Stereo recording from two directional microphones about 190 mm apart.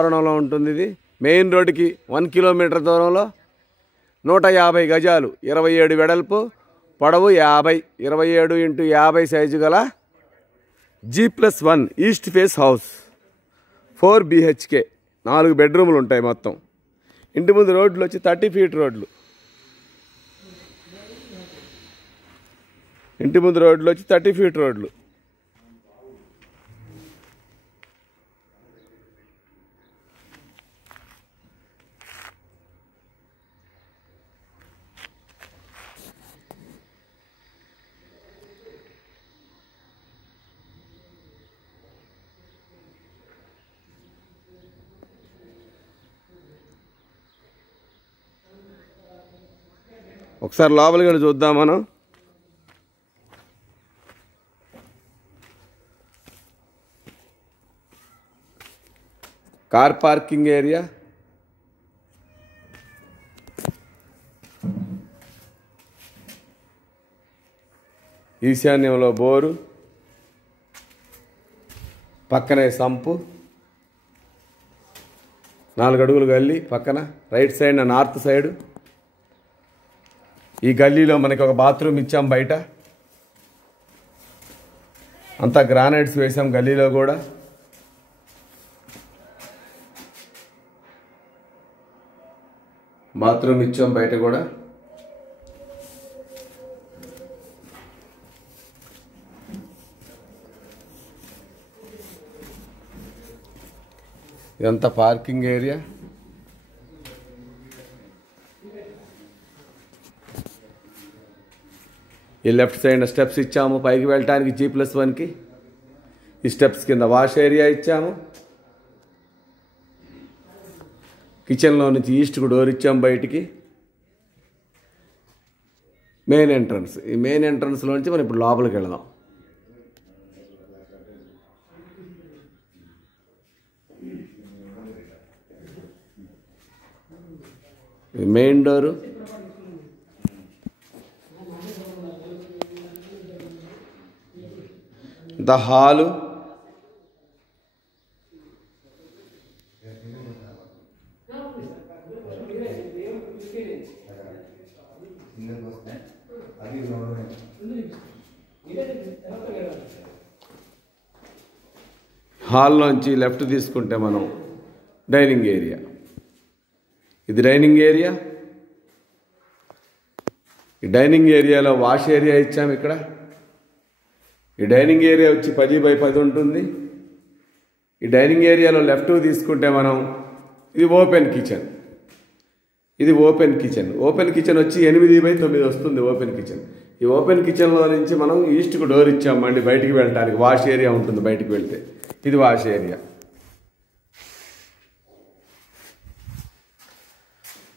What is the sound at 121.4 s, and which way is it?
A man's voice, centre (ahead or behind).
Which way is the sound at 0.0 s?
10° left (ahead or behind).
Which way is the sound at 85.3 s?
5° left (ahead or behind).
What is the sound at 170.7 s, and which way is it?
A man's voice, 5° left (ahead or behind).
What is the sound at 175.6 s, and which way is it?
A man's voice, 35° left (ahead or behind).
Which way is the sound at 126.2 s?
5° left (ahead or behind).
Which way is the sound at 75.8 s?
10° left (ahead or behind).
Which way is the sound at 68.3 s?
5° left (ahead or behind).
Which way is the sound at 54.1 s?
5° left (ahead or behind).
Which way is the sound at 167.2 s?
10° left (ahead or behind).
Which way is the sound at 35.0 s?
5° right (ahead or behind).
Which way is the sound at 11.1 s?
10° left (ahead or behind).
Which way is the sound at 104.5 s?
Centre (ahead or behind).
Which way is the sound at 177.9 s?
10° left (ahead or behind).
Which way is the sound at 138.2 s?
Centre (ahead or behind).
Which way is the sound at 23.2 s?
10° left (ahead or behind).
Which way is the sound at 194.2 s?
55° right (ahead or behind).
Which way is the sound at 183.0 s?
5° left (ahead or behind).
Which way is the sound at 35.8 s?
5° left (ahead or behind).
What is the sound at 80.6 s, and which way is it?
A man's voice, 5° left (ahead or behind).